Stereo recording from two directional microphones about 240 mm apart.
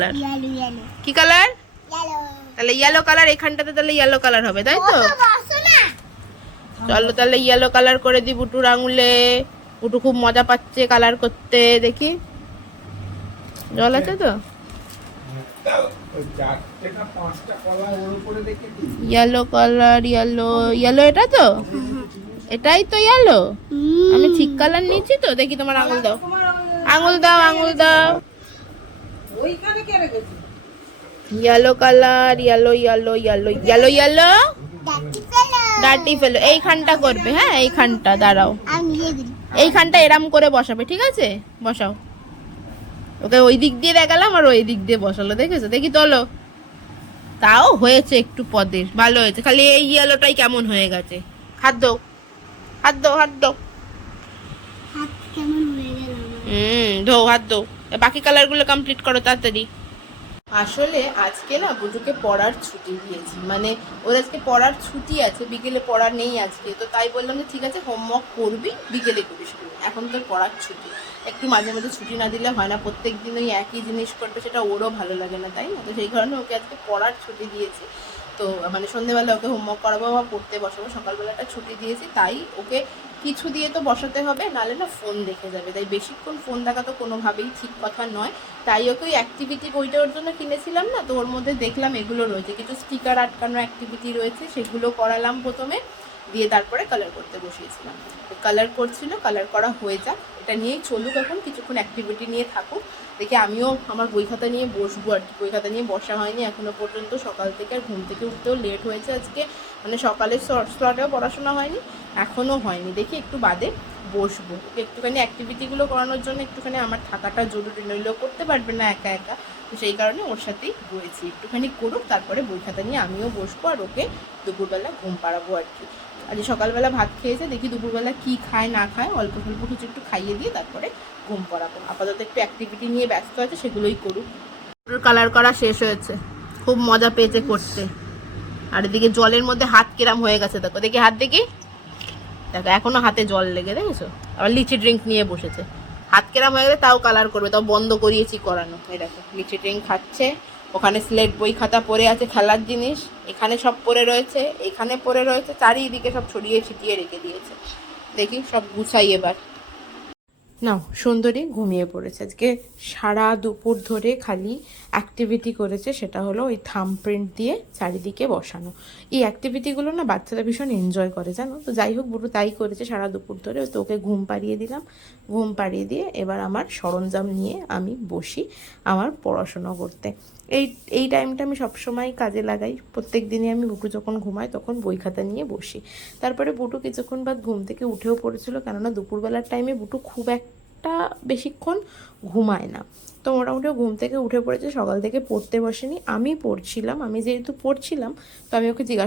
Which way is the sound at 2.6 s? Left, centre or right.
Centre.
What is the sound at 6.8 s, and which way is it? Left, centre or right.
A man's voice, centre.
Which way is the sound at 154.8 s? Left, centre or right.
Centre.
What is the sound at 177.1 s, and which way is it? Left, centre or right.
A woman's voice, centre.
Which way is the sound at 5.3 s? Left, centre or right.
Right.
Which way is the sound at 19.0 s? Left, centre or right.
Centre.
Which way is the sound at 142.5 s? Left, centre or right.
Centre.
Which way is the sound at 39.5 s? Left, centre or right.
Centre.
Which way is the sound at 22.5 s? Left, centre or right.
Centre.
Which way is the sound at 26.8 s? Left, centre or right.
Centre.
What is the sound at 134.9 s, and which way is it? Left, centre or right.
A woman's voice, centre.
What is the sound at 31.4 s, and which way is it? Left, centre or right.
Speech, centre.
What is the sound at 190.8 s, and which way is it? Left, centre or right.
A woman's voice, centre.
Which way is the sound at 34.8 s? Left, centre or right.
Centre.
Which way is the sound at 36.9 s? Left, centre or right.
Centre.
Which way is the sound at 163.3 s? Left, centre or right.
Centre.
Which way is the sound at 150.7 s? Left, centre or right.
Centre.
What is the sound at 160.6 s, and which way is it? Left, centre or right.
A woman's voice, centre.